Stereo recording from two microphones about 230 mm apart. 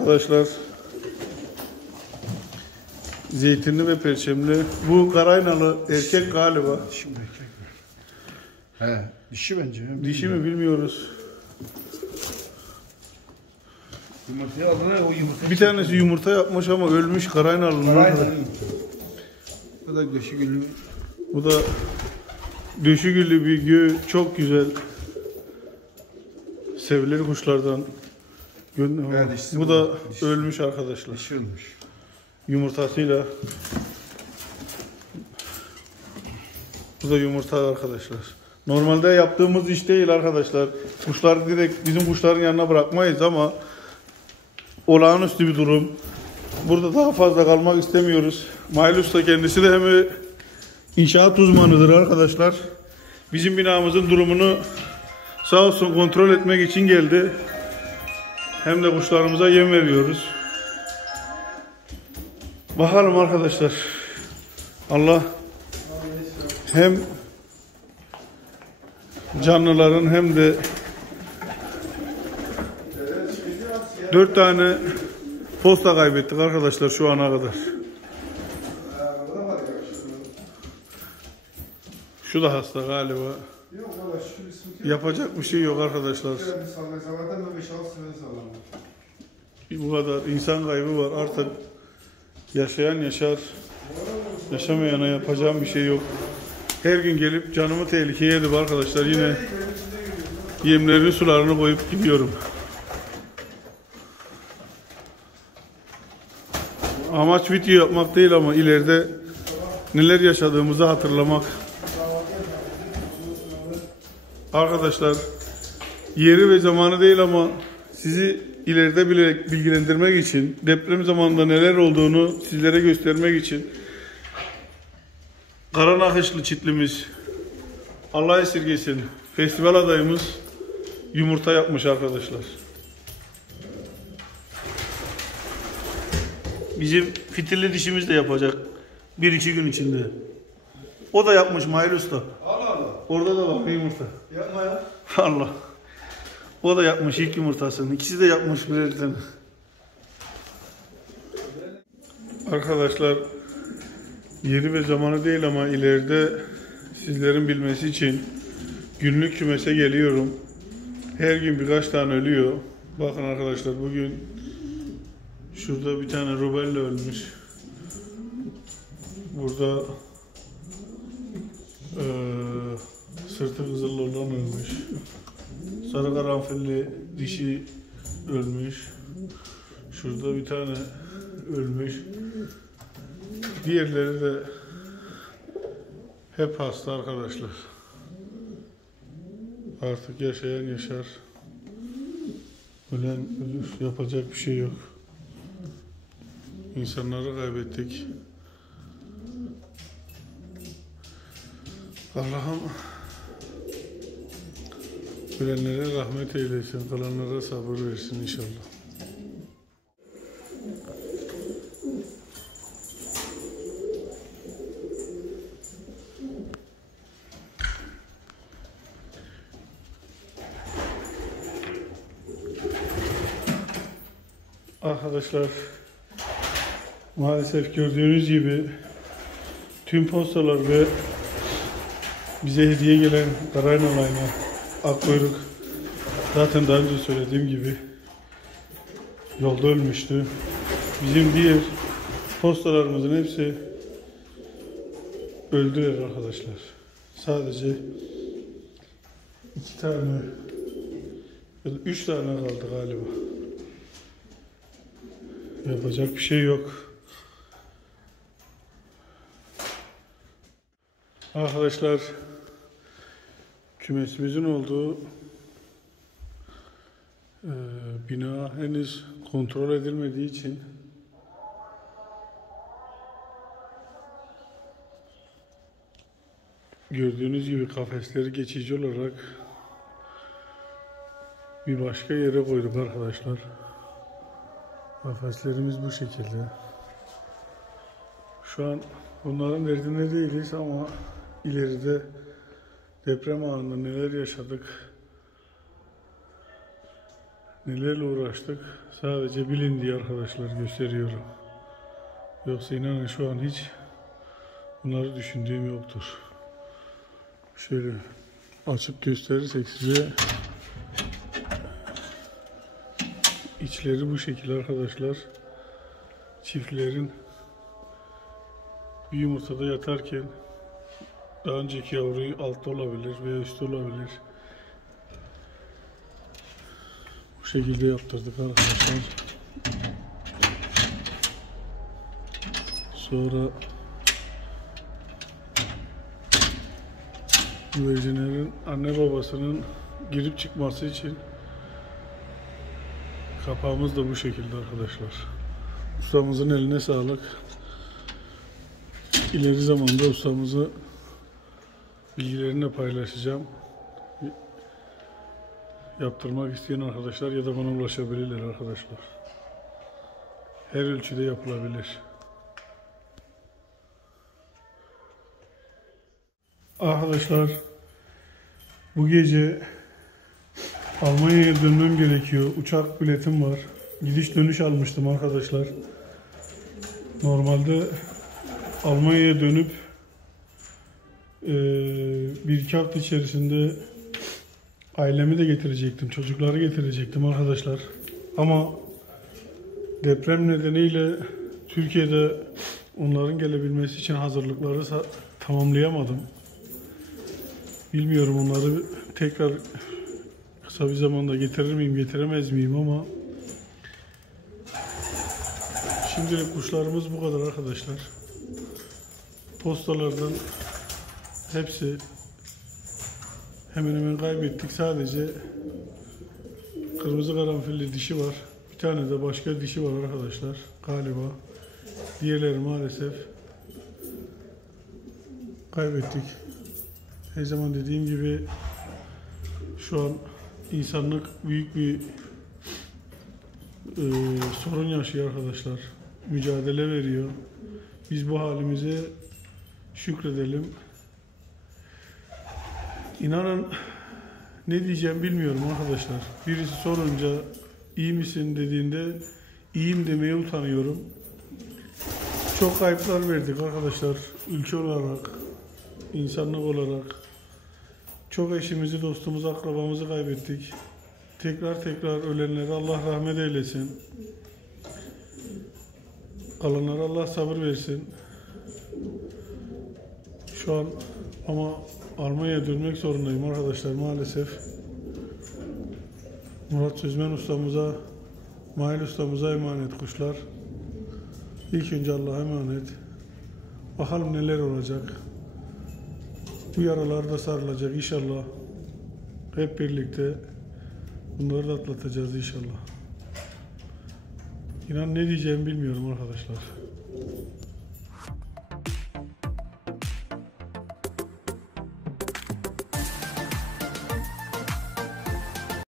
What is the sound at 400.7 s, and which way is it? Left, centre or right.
A man's voice, centre.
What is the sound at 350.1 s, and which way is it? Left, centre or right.
Speech, right.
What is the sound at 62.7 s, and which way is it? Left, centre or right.
A man's voice, centre.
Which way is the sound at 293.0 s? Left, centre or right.
Centre.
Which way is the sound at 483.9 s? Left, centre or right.
Centre.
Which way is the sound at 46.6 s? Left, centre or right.
Centre.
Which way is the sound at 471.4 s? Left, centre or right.
Centre.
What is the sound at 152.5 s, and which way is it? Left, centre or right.
A man's voice, centre.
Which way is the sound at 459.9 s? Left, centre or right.
Centre.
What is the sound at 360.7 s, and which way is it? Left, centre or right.
A man's voice, centre.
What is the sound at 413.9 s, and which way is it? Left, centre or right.
A man's voice, centre.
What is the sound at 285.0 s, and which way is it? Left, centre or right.
A man's voice, centre.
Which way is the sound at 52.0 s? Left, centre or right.
Centre.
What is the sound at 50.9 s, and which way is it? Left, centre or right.
Speech, left.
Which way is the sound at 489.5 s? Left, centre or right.
Centre.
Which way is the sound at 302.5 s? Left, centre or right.
Centre.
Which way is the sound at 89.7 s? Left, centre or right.
Centre.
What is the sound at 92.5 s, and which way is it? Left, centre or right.
A man's voice, centre.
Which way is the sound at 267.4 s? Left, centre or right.
Centre.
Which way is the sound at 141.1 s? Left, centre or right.
Centre.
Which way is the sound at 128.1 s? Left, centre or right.
Centre.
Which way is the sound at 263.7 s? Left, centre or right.
Centre.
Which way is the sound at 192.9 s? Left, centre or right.
Centre.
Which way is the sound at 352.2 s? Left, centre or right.
Centre.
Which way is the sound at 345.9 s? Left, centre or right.
Centre.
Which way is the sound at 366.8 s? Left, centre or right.
Centre.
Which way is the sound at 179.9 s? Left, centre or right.
Centre.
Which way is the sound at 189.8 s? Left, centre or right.
Centre.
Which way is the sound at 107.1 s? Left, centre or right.
Centre.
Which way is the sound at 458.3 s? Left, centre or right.
Centre.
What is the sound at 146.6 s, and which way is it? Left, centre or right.
A man's voice, centre.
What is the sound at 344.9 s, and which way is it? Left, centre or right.
Speech, centre.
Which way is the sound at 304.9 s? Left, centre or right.
Centre.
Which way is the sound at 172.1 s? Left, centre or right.
Centre.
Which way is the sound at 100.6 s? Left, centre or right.
Centre.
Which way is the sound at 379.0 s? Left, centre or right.
Centre.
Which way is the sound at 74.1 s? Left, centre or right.
Centre.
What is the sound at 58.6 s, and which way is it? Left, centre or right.
A man's voice, centre.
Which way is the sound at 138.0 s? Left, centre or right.
Centre.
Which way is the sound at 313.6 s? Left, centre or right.
Centre.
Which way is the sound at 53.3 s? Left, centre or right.
Centre.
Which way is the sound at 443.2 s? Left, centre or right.
Centre.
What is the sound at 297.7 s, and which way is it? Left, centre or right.
A man's voice, centre.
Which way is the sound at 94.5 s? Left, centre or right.
Centre.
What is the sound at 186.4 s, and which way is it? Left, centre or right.
A man's voice, centre.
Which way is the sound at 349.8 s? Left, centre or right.
Right.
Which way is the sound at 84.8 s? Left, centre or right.
Centre.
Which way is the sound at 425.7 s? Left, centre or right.
Centre.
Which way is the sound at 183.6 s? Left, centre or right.
Centre.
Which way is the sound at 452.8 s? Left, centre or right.
Centre.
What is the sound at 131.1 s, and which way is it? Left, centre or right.
A man's voice, centre.